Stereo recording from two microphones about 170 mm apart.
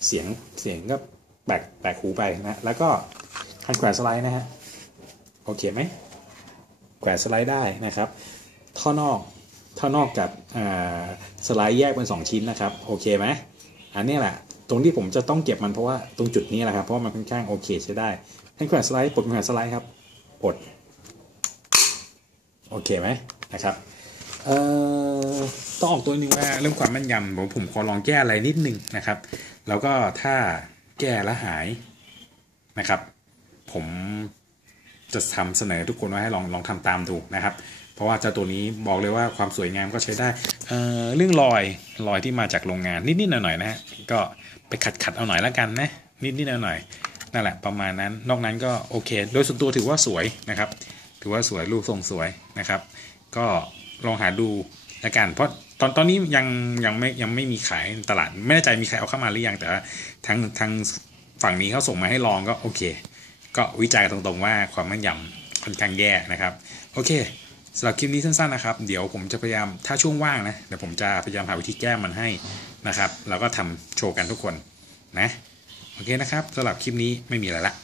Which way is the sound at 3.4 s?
25° right (ahead or behind).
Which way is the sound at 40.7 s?
5° left (ahead or behind).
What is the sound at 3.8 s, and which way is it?
Speech, 25° right (ahead or behind).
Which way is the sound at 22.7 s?
30° right (ahead or behind).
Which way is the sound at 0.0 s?
25° right (ahead or behind).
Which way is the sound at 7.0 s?
40° right (ahead or behind).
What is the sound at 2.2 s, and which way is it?
Speech, 25° right (ahead or behind).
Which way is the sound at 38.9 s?
15° left (ahead or behind).